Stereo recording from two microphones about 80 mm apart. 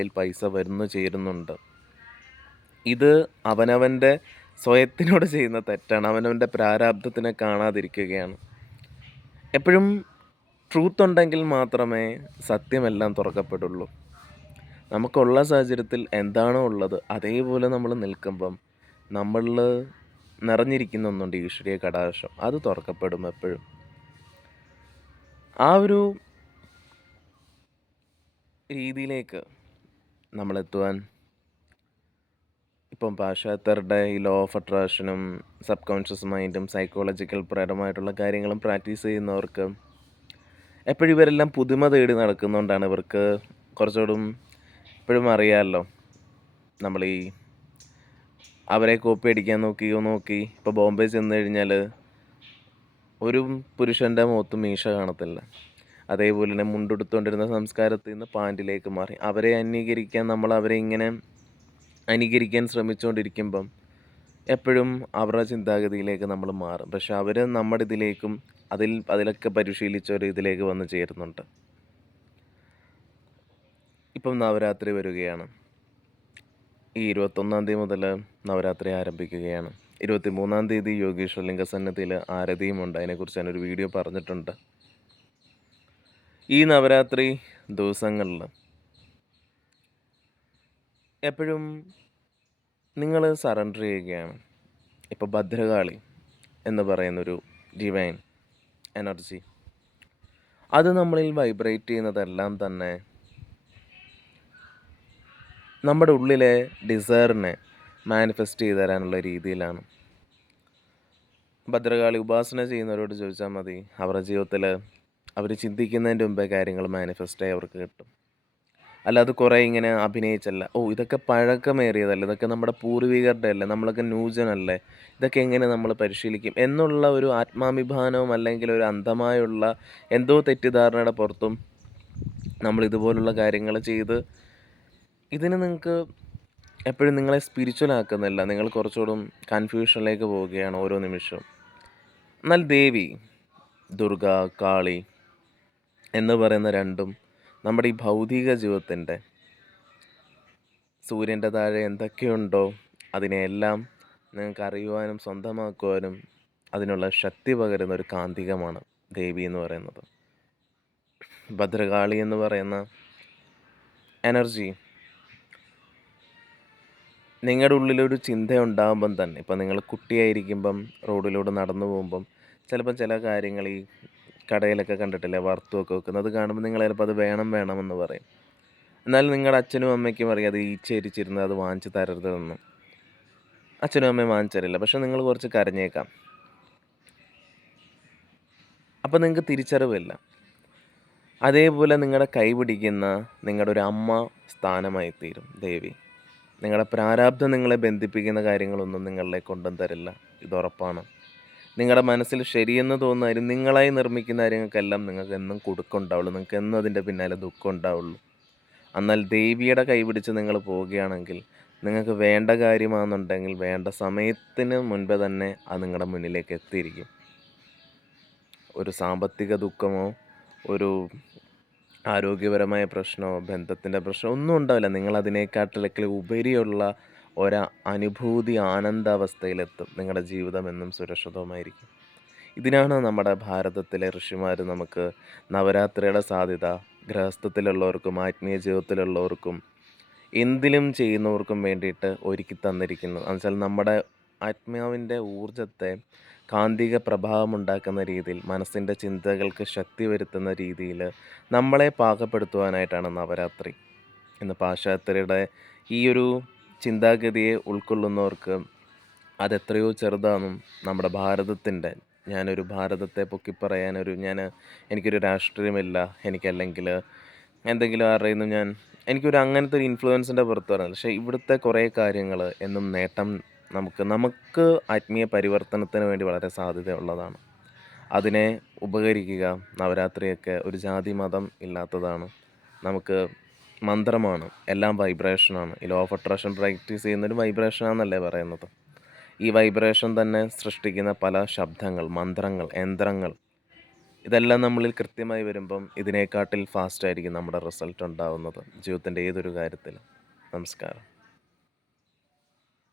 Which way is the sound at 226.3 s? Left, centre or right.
Centre.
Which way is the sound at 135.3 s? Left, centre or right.
Centre.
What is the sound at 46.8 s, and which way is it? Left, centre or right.
Speech, centre.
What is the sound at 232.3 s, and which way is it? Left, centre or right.
Music, centre.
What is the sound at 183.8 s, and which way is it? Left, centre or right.
Speech, centre.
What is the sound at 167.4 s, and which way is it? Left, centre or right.
Speech, centre.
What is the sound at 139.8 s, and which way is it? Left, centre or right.
Speech, centre.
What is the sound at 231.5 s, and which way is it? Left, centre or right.
Speech, centre.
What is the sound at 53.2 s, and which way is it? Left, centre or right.
Speech, centre.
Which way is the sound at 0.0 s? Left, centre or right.
Centre.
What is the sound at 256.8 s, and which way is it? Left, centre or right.
Speech, centre.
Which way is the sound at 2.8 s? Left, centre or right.
Centre.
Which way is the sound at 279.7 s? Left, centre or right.
Centre.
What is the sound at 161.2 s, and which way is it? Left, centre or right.
Speech, centre.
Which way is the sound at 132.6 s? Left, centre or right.
Centre.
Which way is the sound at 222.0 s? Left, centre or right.
Centre.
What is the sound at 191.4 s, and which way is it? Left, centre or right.
A man's voice, centre.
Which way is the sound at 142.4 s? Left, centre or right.
Centre.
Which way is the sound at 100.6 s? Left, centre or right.
Centre.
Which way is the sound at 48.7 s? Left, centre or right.
Centre.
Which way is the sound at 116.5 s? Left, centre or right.
Centre.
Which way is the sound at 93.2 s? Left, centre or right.
Centre.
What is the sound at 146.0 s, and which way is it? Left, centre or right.
Speech, centre.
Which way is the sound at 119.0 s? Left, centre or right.
Centre.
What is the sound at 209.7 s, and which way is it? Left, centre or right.
Speech, centre.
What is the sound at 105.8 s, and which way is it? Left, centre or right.
Speech, centre.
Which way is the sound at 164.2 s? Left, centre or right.
Centre.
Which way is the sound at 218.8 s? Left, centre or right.
Centre.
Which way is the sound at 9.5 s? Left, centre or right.
Right.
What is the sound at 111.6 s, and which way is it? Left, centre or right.
Speech, centre.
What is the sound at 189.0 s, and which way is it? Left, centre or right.
A man's voice, centre.